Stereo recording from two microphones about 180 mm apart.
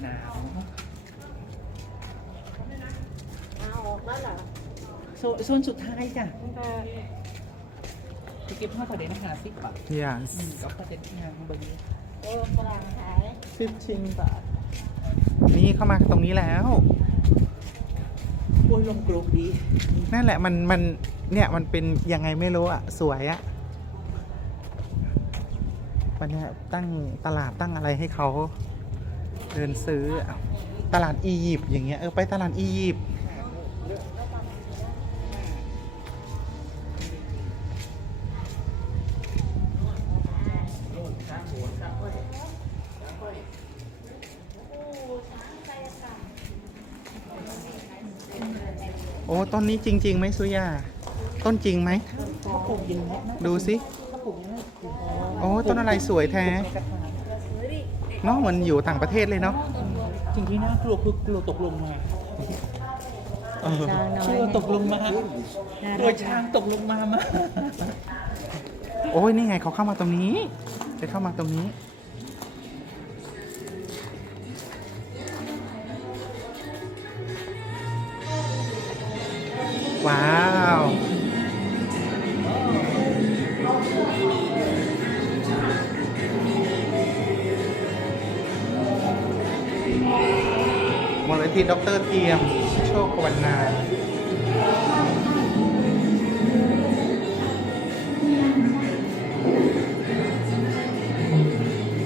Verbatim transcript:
หนาวเอาออกแล้วเหรอโซนสุดท้ายจ้ะจะเก็บผ้าขอเด่นหาสิบบาท yes ก็ขอเด่นหาของเบอร์นี้เออฝรั่งขายสิบชิงบาทนี่เข้ามาตรงนี้แล้วโอ้ยลมกรุกดีนั่นแหละมันมันเนี่ยมันเป็นยังไงไม่รู้อ่ะสวยอ่ะวันนี้ตั้งตลาดตั้งอะไรให้เขาเดินซื้อตลาดอียิปต์อย่างเงี้ยเออไปตลาดอียิปต์โอ้ต้นนี้จริงๆไหมสุยาต้นจริงไหมดูสิโอ้ต้นอะไรสวยแท้เนาะมันอยู่ต่างประเทศเลยเนาะจริงๆนะกลัวคือกลัวตกลงมาเชื่อตกลงมากลัวช้างตกลงมามาโอ้ยนี่ไงเขาเข้ามาตรงนี้จะเข้ามาตรงนี้ว้าวมูลนิธิดร.เทียมโชควรรณา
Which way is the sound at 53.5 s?
Centre (ahead or behind).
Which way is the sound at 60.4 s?
30° right (ahead or behind).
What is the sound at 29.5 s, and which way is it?
Speech, 10° left (ahead or behind).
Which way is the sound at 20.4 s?
10° left (ahead or behind).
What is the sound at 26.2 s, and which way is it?
A woman's voice, 20° left (ahead or behind).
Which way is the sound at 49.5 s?
Centre (ahead or behind).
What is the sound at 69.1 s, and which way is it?
Speech, 10° left (ahead or behind).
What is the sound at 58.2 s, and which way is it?
Speech, 5° left (ahead or behind).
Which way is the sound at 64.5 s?
35° right (ahead or behind).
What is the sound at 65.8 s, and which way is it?
A man's voice, 45° right (ahead or behind).